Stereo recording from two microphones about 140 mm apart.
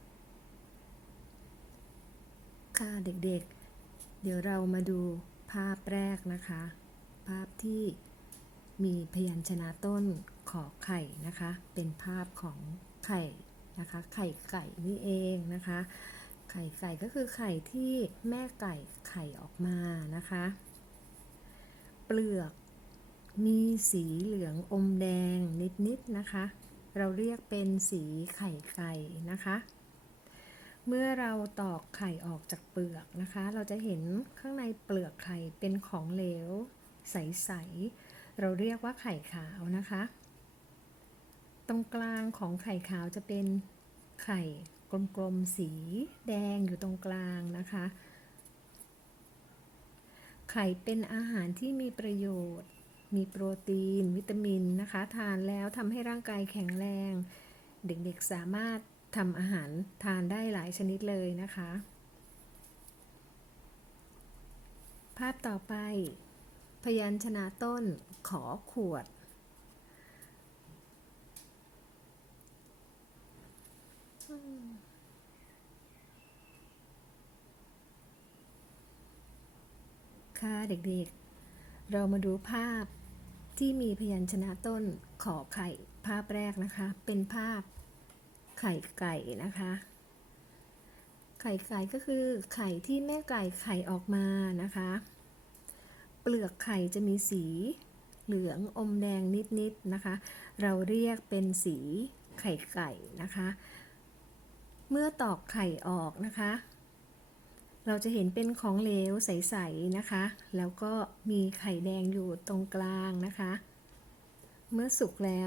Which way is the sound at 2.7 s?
25° left (ahead or behind).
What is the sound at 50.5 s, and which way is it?
Speech, 15° left (ahead or behind).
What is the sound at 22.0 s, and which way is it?
Speech, 20° left (ahead or behind).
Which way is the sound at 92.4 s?
25° left (ahead or behind).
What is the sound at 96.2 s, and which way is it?
A woman's voice, 20° left (ahead or behind).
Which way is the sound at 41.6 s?
15° left (ahead or behind).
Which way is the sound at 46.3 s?
15° left (ahead or behind).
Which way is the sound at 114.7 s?
15° left (ahead or behind).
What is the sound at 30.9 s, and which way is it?
Speech, 15° left (ahead or behind).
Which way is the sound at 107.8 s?
15° left (ahead or behind).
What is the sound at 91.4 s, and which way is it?
A woman's voice, 20° left (ahead or behind).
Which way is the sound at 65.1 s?
15° left (ahead or behind).